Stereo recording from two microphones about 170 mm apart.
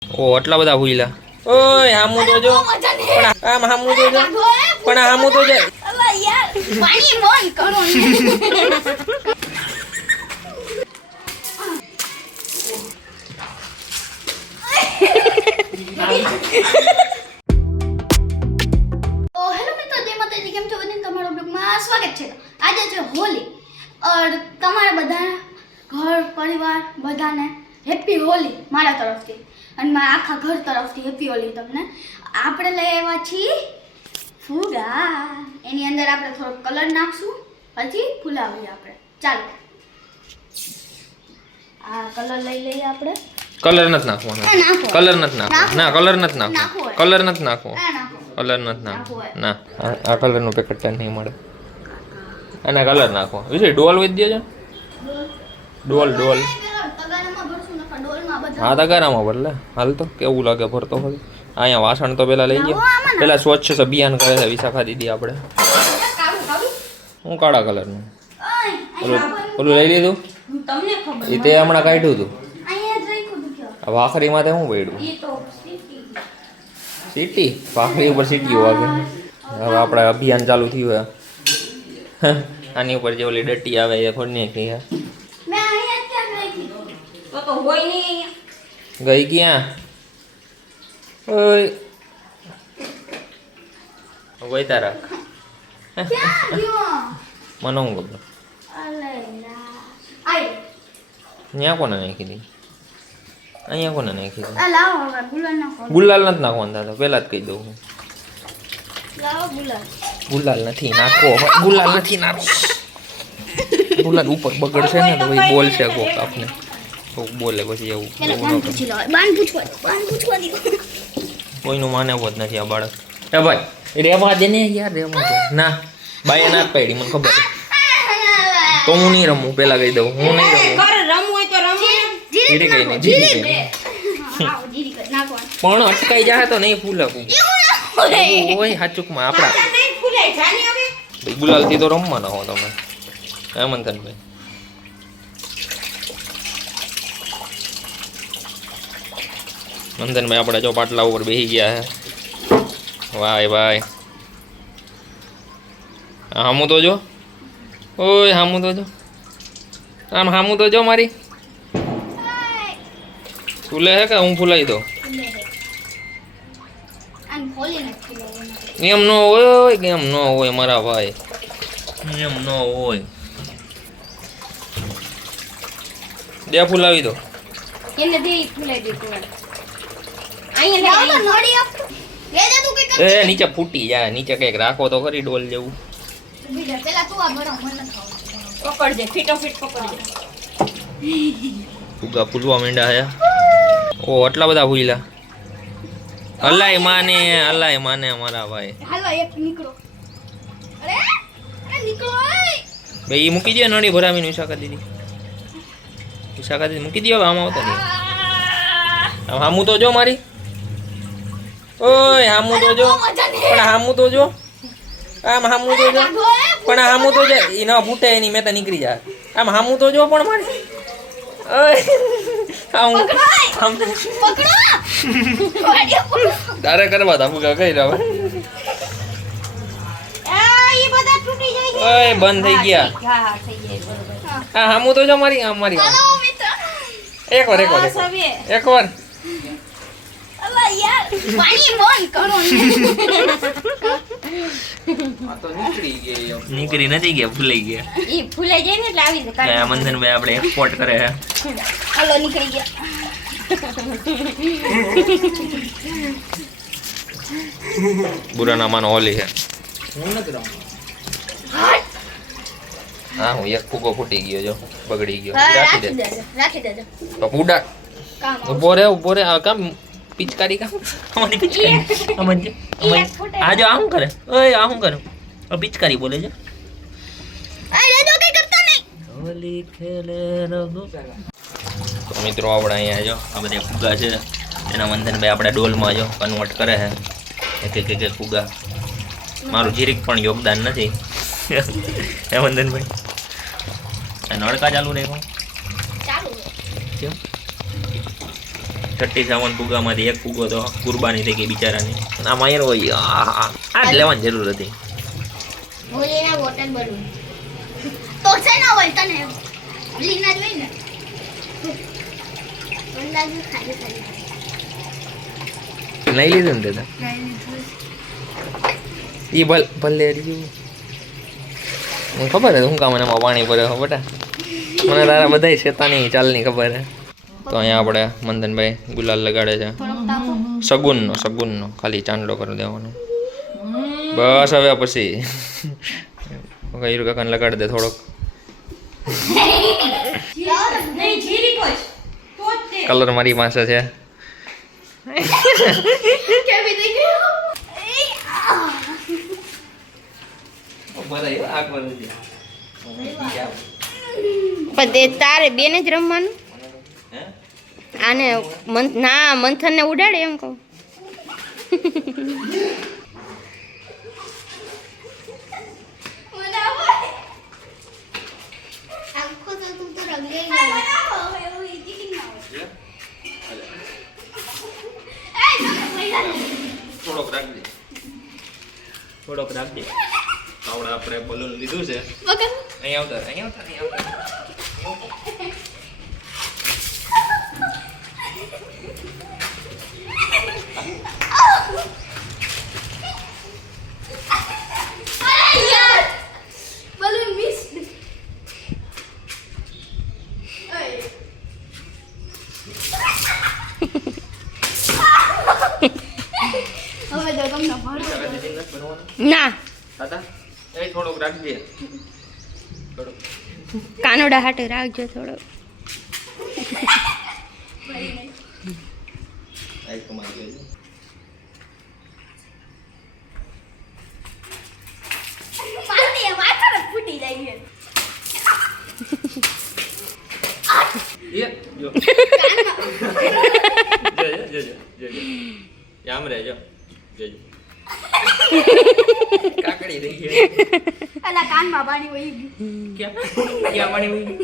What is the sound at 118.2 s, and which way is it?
Speech, 25° right (ahead or behind).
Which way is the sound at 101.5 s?
15° right (ahead or behind).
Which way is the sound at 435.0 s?
Centre (ahead or behind).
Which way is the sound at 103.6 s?
10° right (ahead or behind).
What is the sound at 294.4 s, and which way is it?
Speech, 10° right (ahead or behind).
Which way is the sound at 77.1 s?
20° right (ahead or behind).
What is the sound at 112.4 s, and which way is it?
Speech, centre (ahead or behind).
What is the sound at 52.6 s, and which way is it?
A man's voice, 20° right (ahead or behind).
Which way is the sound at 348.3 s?
15° left (ahead or behind).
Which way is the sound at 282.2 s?
5° right (ahead or behind).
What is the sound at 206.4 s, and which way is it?
Speech, 10° left (ahead or behind).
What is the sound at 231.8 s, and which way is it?
Speech, centre (ahead or behind).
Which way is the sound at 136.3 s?
10° right (ahead or behind).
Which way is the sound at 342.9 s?
10° right (ahead or behind).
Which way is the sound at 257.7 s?
20° right (ahead or behind).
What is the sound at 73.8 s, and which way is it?
A man's voice, 25° right (ahead or behind).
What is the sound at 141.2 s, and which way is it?
Speech, centre (ahead or behind).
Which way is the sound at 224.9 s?
10° right (ahead or behind).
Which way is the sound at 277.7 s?
65° right (ahead or behind).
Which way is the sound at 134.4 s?
35° right (ahead or behind).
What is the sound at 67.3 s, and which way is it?
Speech, 30° right (ahead or behind).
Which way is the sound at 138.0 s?
5° right (ahead or behind).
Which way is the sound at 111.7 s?
25° right (ahead or behind).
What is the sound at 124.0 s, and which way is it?
Speech, 35° right (ahead or behind).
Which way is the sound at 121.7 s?
5° right (ahead or behind).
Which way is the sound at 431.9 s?
5° right (ahead or behind).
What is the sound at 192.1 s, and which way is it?
Speech, centre (ahead or behind).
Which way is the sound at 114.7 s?
15° right (ahead or behind).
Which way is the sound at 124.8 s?
20° right (ahead or behind).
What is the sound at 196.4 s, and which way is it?
Speech, 5° left (ahead or behind).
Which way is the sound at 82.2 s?
15° right (ahead or behind).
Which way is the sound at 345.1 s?
5° right (ahead or behind).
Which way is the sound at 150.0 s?
Centre (ahead or behind).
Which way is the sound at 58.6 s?
10° right (ahead or behind).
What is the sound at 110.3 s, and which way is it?
Speech, 15° right (ahead or behind).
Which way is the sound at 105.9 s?
10° right (ahead or behind).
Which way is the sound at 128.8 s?
20° right (ahead or behind).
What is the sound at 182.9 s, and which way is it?
Speech, 10° right (ahead or behind).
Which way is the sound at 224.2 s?
55° right (ahead or behind).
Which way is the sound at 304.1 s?
5° right (ahead or behind).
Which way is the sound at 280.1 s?
5° right (ahead or behind).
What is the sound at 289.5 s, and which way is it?
Speech, 5° right (ahead or behind).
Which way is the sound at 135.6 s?
35° right (ahead or behind).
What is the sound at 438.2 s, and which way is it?
Giggle, centre (ahead or behind).